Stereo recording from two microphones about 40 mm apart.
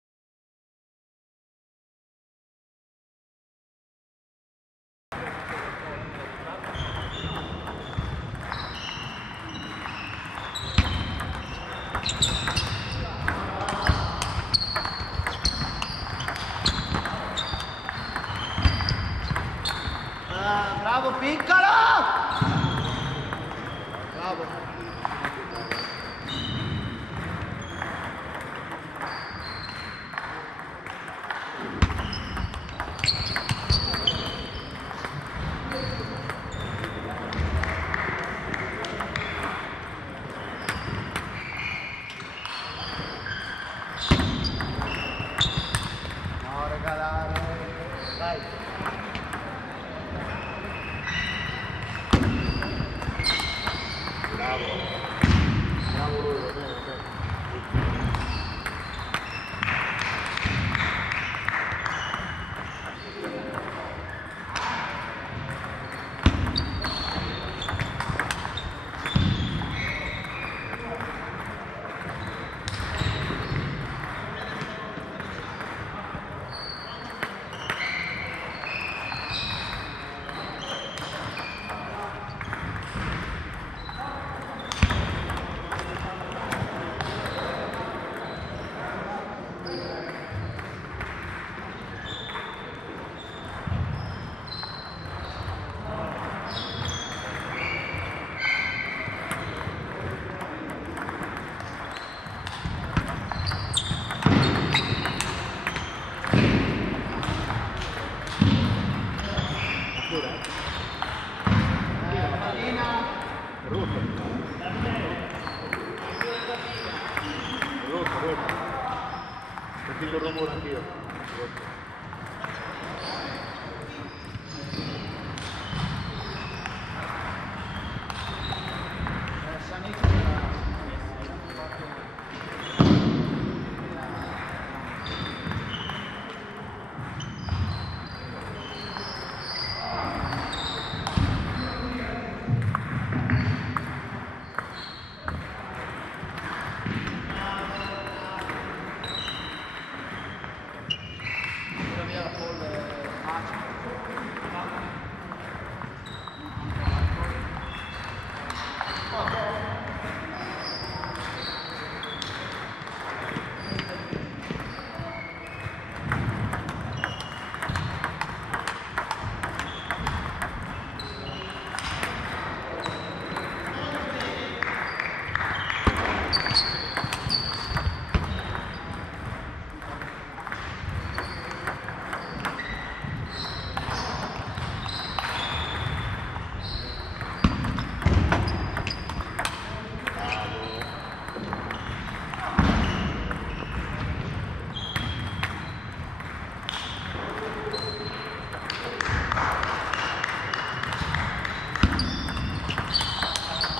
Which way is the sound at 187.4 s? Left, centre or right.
Right.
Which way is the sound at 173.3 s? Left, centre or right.
Centre.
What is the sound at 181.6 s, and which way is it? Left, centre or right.
Ping, right.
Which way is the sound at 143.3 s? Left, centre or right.
Right.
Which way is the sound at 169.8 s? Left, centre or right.
Right.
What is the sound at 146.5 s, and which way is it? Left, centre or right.
Basketball bounce, right.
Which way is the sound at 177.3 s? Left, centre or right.
Centre.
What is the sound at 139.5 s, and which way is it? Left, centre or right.
Basketball bounce, right.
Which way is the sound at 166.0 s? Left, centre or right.
Right.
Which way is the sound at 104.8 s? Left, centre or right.
Centre.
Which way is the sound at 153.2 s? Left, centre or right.
Centre.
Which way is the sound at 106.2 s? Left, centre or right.
Right.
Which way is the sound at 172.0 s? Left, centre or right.
Right.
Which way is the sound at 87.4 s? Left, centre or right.
Right.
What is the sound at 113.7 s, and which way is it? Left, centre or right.
Speech, right.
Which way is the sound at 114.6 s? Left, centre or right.
Right.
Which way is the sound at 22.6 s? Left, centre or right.
Centre.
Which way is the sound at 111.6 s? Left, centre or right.
Right.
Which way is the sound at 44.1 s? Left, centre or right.
Centre.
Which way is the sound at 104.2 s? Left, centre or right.
Right.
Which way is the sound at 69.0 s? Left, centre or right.
Right.